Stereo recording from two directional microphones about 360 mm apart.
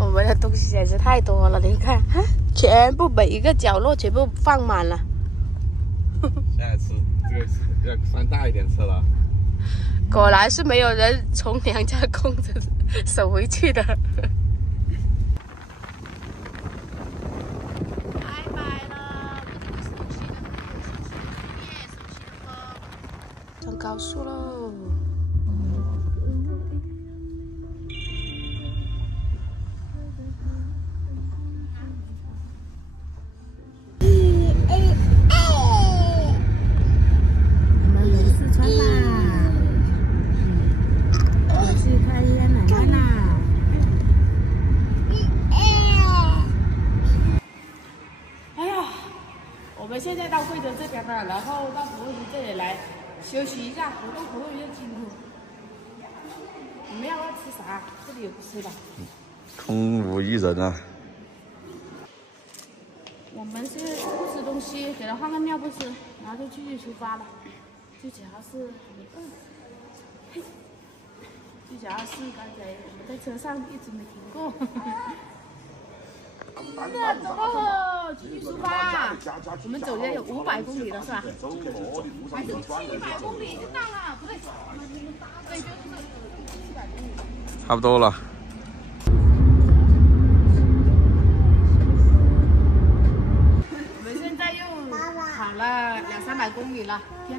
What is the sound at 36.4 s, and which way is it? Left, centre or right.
Vehicle, left.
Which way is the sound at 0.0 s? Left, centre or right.
Centre.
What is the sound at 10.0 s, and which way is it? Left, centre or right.
Speech, centre.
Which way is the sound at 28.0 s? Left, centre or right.
Right.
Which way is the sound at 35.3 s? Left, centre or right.
Centre.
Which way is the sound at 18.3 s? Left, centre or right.
Centre.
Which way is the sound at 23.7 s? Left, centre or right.
Centre.